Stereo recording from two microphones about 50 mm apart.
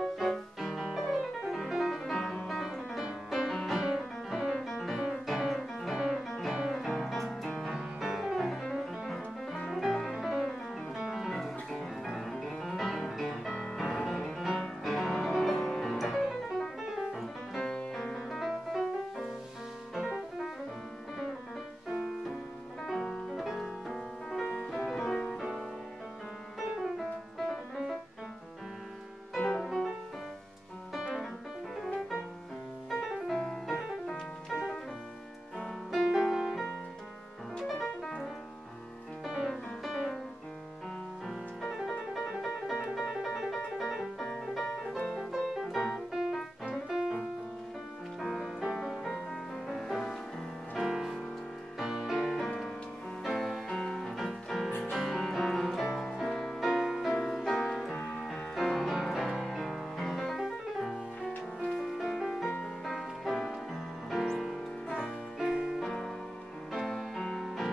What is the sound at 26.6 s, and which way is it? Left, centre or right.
Music, centre.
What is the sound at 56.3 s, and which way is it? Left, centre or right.
Music, centre.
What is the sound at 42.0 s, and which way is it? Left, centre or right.
Music, centre.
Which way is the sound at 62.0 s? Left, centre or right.
Centre.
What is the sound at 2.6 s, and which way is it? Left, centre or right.
Music, centre.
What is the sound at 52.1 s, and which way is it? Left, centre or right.
Music, centre.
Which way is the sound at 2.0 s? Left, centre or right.
Centre.